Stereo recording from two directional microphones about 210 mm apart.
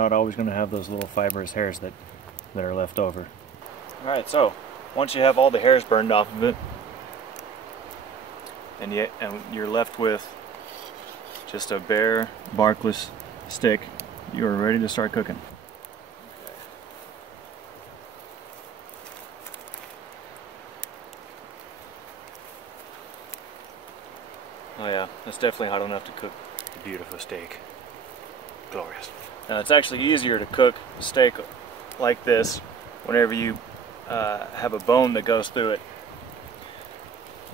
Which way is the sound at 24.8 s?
25° left (ahead or behind).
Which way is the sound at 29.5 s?
25° left (ahead or behind).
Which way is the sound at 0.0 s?
40° left (ahead or behind).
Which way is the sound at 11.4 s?
20° left (ahead or behind).